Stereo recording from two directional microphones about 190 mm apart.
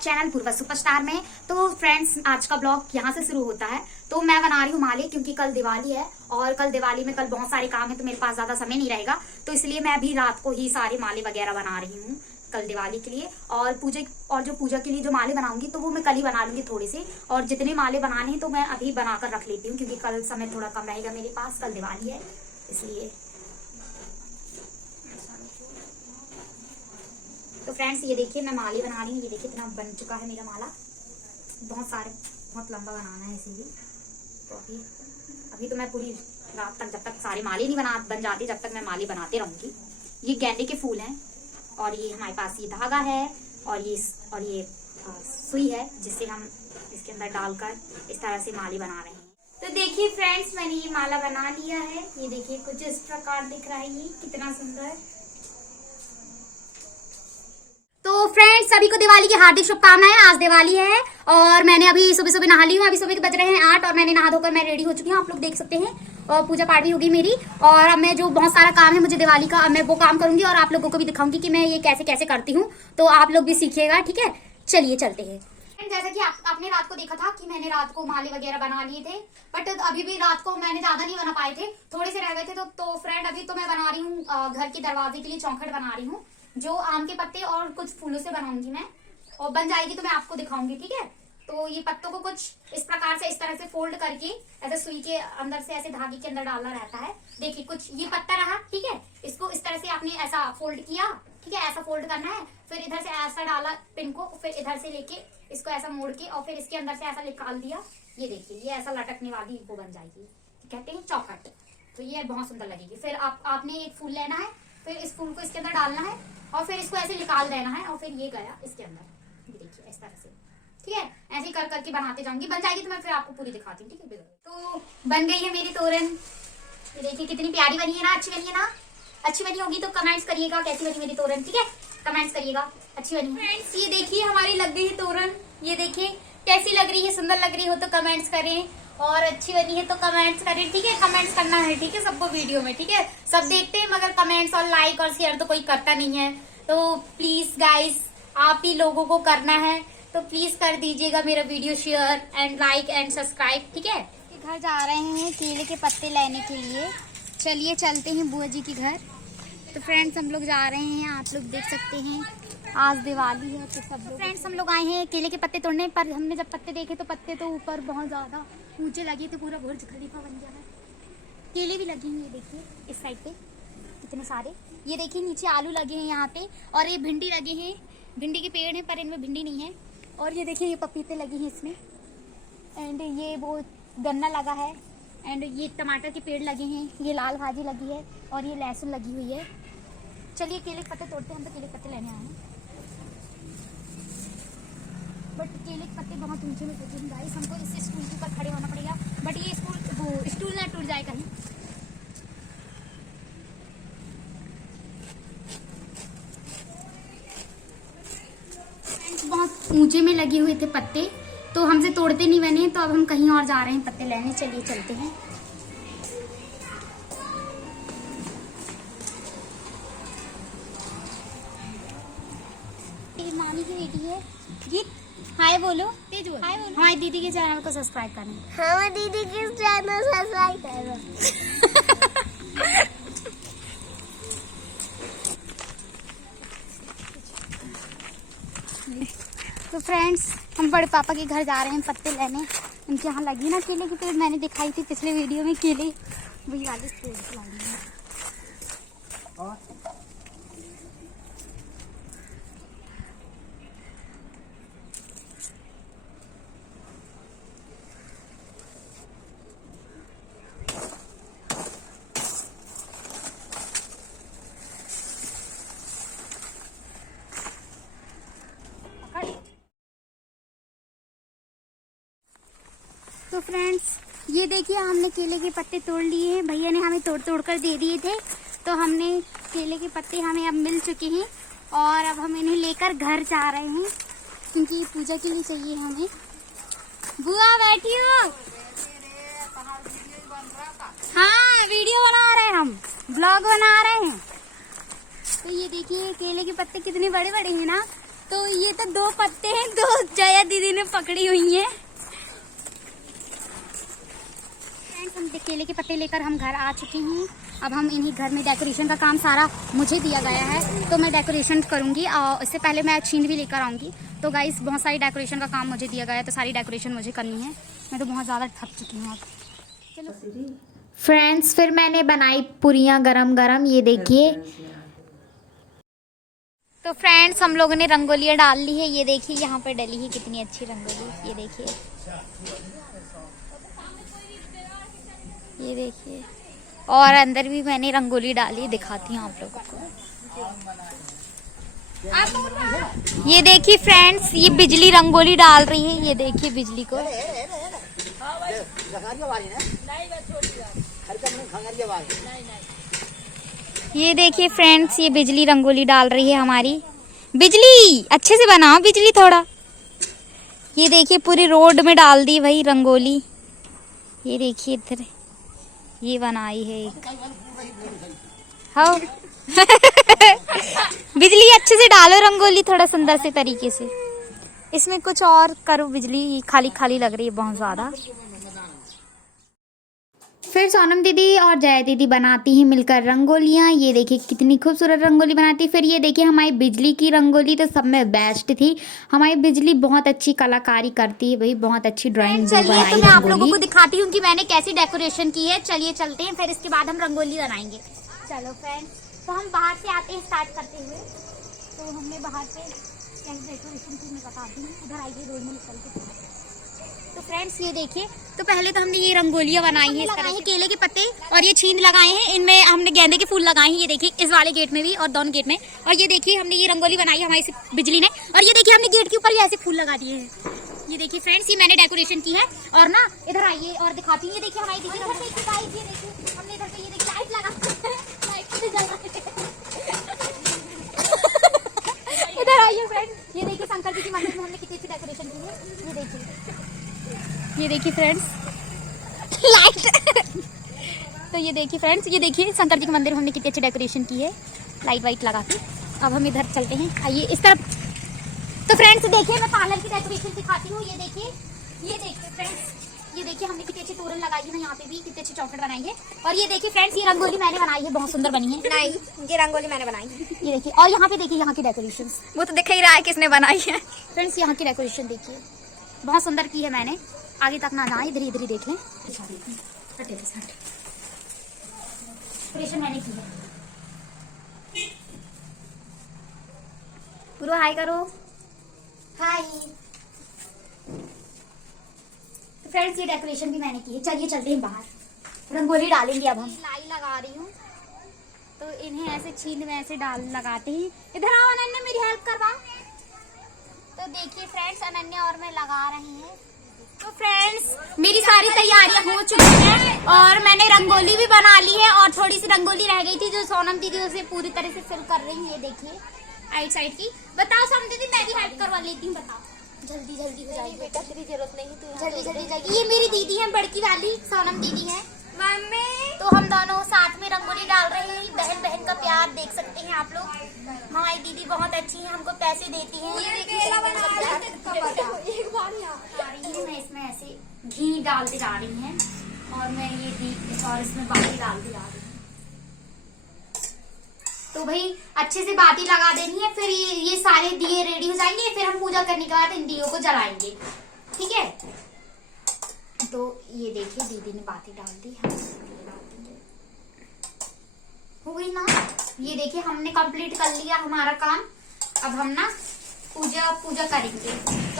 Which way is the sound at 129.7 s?
5° right (ahead or behind).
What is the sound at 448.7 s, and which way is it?
Speech, 45° left (ahead or behind).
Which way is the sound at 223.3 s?
40° right (ahead or behind).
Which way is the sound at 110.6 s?
10° right (ahead or behind).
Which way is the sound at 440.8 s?
25° left (ahead or behind).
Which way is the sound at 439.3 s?
20° left (ahead or behind).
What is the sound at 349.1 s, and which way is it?
Speech, 10° left (ahead or behind).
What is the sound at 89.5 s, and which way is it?
A woman's voice, 10° right (ahead or behind).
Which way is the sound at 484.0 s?
20° right (ahead or behind).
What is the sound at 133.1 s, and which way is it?
A woman's voice, 10° right (ahead or behind).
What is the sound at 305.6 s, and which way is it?
Speech, 10° right (ahead or behind).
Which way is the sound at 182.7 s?
Centre (ahead or behind).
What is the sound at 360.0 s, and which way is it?
Tick-tock, 60° right (ahead or behind).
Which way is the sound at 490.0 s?
10° right (ahead or behind).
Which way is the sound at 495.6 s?
20° right (ahead or behind).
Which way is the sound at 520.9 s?
10° right (ahead or behind).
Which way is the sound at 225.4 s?
30° right (ahead or behind).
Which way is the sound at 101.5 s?
10° right (ahead or behind).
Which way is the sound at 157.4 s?
20° right (ahead or behind).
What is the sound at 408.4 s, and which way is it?
A woman's voice, 70° right (ahead or behind).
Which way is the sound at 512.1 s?
15° right (ahead or behind).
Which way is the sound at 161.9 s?
75° right (ahead or behind).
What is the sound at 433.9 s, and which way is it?
Speech, centre (ahead or behind).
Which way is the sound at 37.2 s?
Centre (ahead or behind).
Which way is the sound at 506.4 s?
40° right (ahead or behind).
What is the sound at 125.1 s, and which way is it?
A woman's voice, 10° right (ahead or behind).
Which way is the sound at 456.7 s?
30° left (ahead or behind).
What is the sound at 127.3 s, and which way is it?
A woman's voice, 10° right (ahead or behind).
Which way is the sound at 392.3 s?
15° right (ahead or behind).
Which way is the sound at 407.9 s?
35° right (ahead or behind).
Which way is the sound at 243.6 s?
10° left (ahead or behind).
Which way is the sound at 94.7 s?
15° right (ahead or behind).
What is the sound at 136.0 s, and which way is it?
A woman's voice, 10° right (ahead or behind).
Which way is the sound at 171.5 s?
60° right (ahead or behind).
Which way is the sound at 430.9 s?
20° right (ahead or behind).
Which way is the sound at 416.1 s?
45° right (ahead or behind).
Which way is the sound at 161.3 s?
70° right (ahead or behind).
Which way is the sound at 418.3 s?
70° right (ahead or behind).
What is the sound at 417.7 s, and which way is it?
Speech, 30° right (ahead or behind).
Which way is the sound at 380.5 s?
45° left (ahead or behind).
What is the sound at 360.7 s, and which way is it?
A woman's voice, 15° right (ahead or behind).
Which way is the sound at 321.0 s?
55° left (ahead or behind).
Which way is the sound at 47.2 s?
5° right (ahead or behind).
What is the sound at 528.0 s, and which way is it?
Speech, 15° right (ahead or behind).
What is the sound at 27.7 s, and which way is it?
A woman's voice, 15° right (ahead or behind).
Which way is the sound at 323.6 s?
50° left (ahead or behind).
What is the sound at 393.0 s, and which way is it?
A woman's voice, 15° right (ahead or behind).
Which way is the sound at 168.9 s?
70° right (ahead or behind).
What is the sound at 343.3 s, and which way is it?
A woman's voice, 15° right (ahead or behind).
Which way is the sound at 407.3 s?
10° right (ahead or behind).